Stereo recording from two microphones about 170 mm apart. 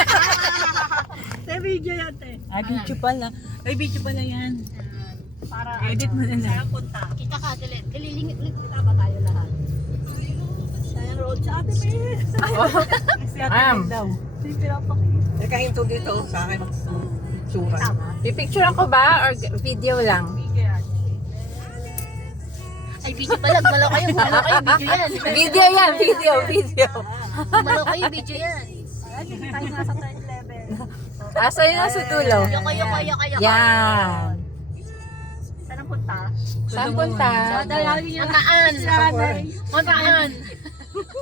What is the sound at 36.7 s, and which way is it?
Speech, 25° left (ahead or behind).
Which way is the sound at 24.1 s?
25° left (ahead or behind).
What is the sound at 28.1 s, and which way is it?
A woman's voice, 10° right (ahead or behind).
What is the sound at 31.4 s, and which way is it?
Speech, 20° left (ahead or behind).